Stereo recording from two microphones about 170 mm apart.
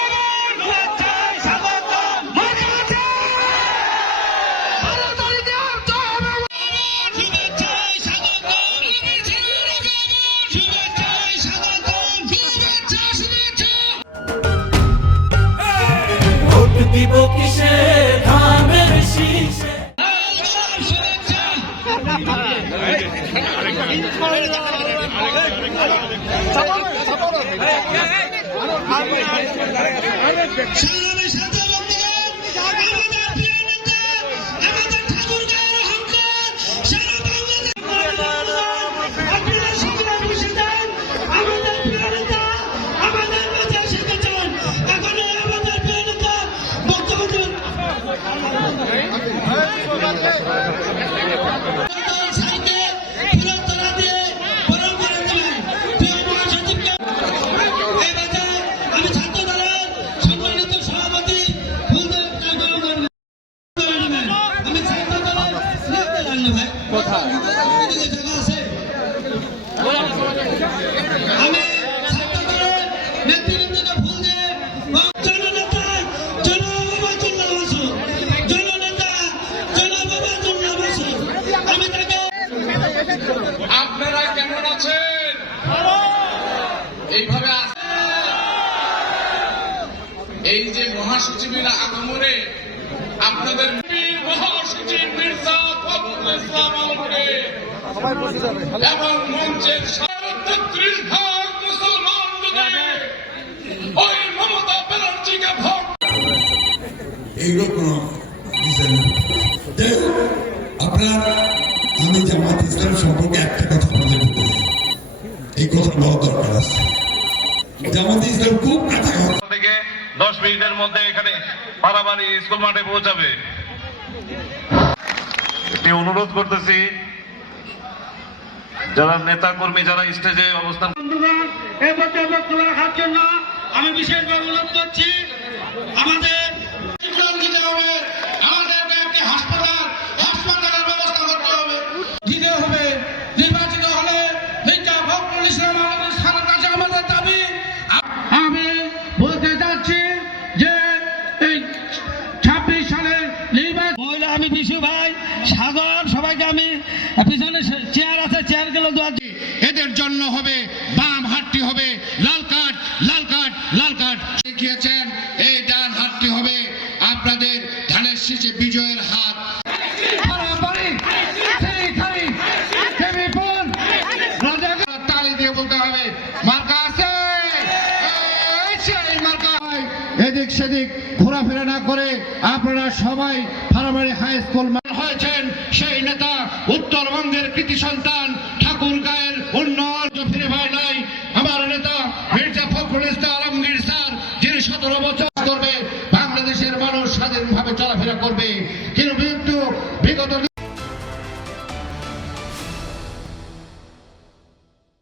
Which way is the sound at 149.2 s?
70° right (ahead or behind).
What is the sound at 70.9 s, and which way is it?
Music, 80° left.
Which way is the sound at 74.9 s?
90° left.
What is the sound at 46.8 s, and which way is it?
Music, 50° left (ahead or behind).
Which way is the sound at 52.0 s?
90° left.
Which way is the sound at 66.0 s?
80° left.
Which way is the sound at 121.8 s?
15° left (ahead or behind).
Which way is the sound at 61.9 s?
90° left.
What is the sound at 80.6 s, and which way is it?
Music, 90° left.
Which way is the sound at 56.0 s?
90° left.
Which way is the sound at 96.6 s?
90° left.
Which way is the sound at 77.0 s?
90° left.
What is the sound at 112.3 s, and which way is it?
Speech, 90° left.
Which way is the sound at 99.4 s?
90° left.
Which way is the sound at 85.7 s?
45° left (ahead or behind).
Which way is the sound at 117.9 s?
90° left.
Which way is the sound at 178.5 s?
20° left (ahead or behind).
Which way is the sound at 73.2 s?
75° left (ahead or behind).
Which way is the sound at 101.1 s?
90° left.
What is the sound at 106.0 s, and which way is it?
Ringtone, 35° right (ahead or behind).